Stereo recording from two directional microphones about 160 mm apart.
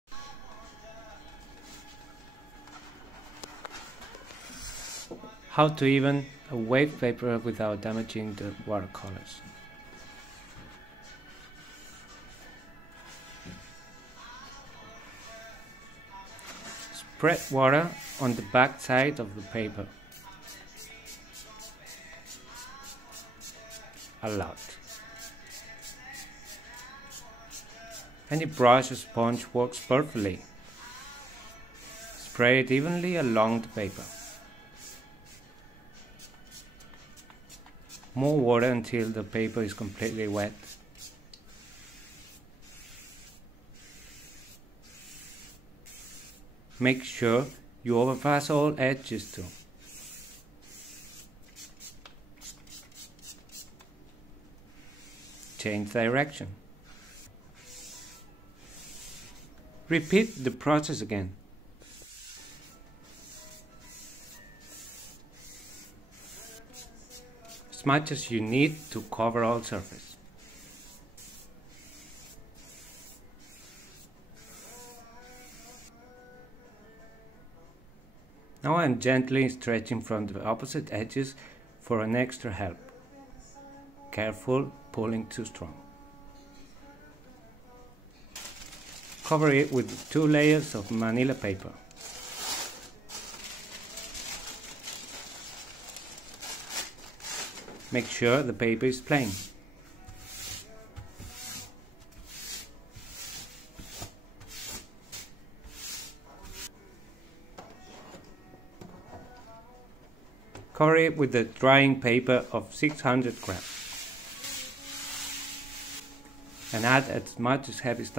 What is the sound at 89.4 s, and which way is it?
Speech, 10° right (ahead or behind).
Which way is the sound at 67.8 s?
10° right (ahead or behind).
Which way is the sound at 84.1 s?
15° right (ahead or behind).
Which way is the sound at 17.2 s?
10° right (ahead or behind).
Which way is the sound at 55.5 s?
5° right (ahead or behind).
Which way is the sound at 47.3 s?
10° right (ahead or behind).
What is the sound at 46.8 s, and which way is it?
Speech, 5° right (ahead or behind).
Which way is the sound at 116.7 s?
10° right (ahead or behind).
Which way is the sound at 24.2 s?
5° right (ahead or behind).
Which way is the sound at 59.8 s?
5° right (ahead or behind).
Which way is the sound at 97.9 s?
10° right (ahead or behind).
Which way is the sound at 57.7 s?
Centre (ahead or behind).